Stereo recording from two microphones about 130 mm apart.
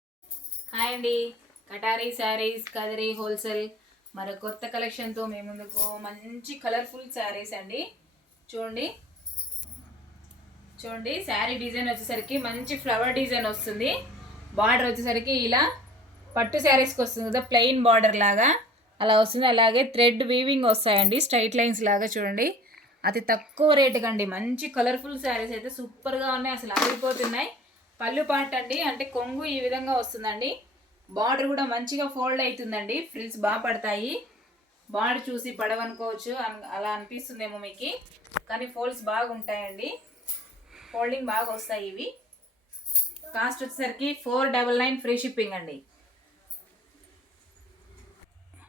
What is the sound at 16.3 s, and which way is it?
A woman's voice, 30° right (ahead or behind).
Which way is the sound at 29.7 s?
25° right (ahead or behind).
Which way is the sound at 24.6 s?
10° right (ahead or behind).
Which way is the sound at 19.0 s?
45° right (ahead or behind).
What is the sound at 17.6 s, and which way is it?
Speech, 50° right (ahead or behind).